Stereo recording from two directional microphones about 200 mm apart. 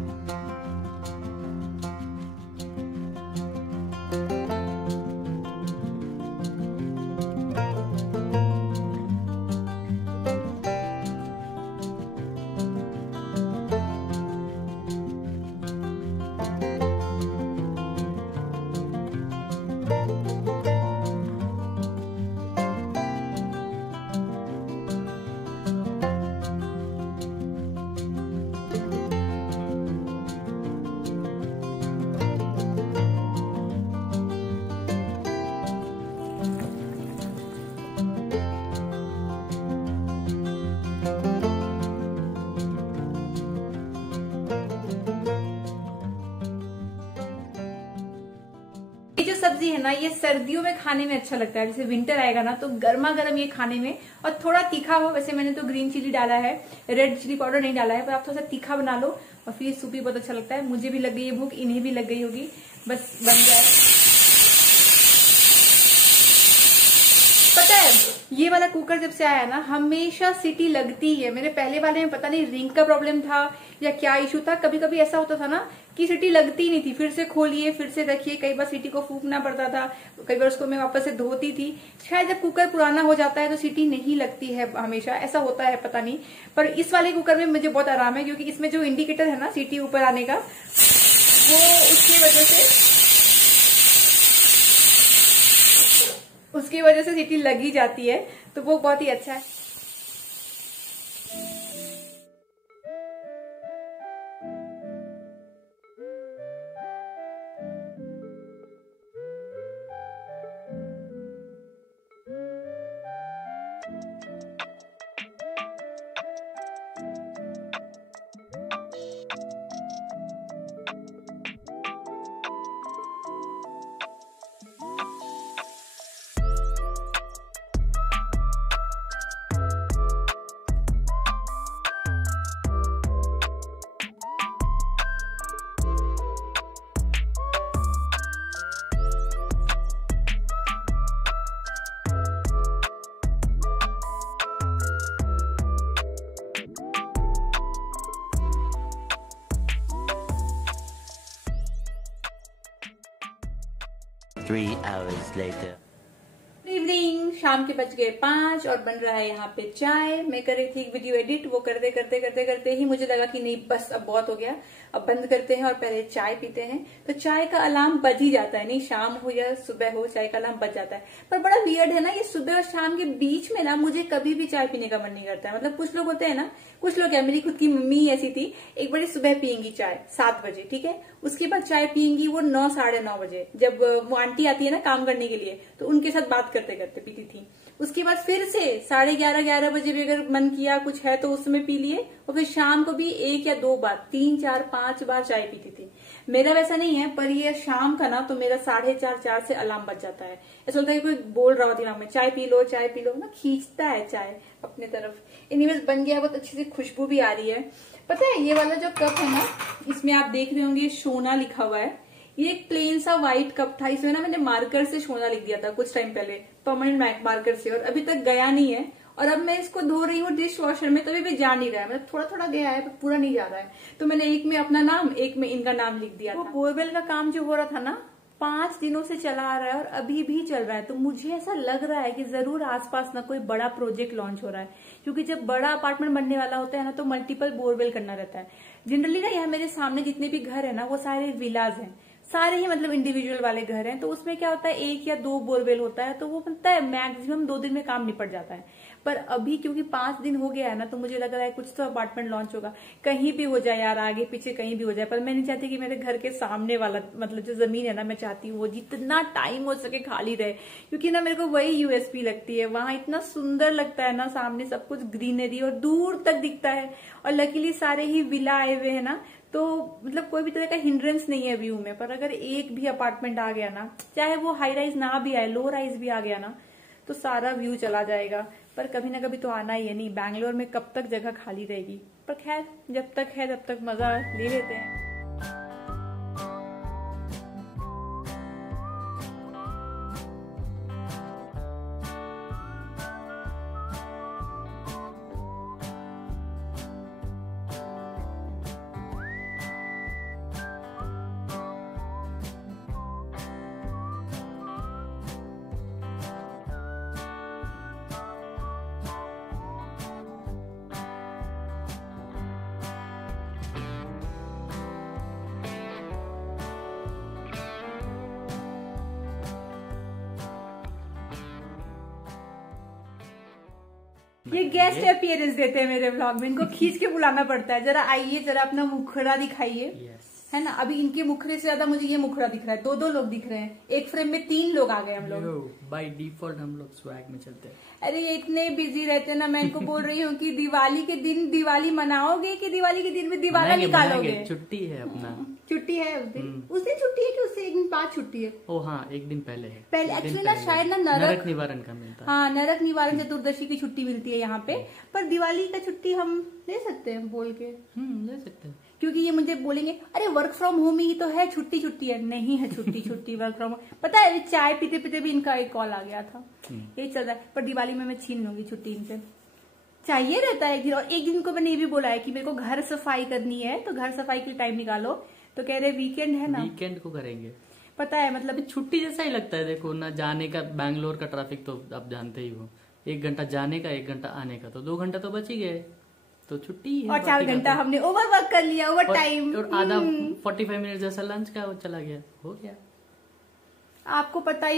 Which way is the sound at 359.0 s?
15° left (ahead or behind).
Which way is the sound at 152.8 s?
Centre (ahead or behind).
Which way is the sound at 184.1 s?
10° left (ahead or behind).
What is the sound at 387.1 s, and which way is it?
A woman's voice, 10° left (ahead or behind).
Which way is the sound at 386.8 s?
Centre (ahead or behind).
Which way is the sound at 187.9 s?
15° left (ahead or behind).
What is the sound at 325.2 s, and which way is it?
Speech, 10° left (ahead or behind).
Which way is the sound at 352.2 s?
15° left (ahead or behind).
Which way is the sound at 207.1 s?
10° left (ahead or behind).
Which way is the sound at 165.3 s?
15° left (ahead or behind).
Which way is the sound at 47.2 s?
Centre (ahead or behind).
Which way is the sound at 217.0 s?
15° left (ahead or behind).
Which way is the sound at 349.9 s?
15° left (ahead or behind).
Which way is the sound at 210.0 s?
30° left (ahead or behind).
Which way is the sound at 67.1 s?
15° left (ahead or behind).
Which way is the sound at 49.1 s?
5° left (ahead or behind).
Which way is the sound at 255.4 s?
10° left (ahead or behind).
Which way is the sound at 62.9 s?
10° left (ahead or behind).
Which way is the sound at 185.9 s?
15° left (ahead or behind).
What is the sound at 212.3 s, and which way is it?
A woman's voice, 15° left (ahead or behind).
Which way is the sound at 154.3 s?
Centre (ahead or behind).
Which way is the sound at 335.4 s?
5° right (ahead or behind).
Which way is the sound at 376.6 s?
5° right (ahead or behind).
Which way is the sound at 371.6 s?
10° left (ahead or behind).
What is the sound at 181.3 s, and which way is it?
A woman's voice, 15° left (ahead or behind).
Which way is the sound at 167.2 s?
15° left (ahead or behind).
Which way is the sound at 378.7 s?
5° right (ahead or behind).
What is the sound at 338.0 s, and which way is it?
Speech, 15° left (ahead or behind).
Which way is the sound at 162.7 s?
15° left (ahead or behind).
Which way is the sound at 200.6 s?
10° left (ahead or behind).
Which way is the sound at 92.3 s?
15° left (ahead or behind).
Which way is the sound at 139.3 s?
Centre (ahead or behind).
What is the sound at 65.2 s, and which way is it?
Steam, 15° left (ahead or behind).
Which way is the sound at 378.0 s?
10° left (ahead or behind).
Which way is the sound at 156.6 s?
15° left (ahead or behind).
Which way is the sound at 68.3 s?
Centre (ahead or behind).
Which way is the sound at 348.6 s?
5° left (ahead or behind).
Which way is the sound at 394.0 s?
10° left (ahead or behind).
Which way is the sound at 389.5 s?
Centre (ahead or behind).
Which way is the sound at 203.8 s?
10° left (ahead or behind).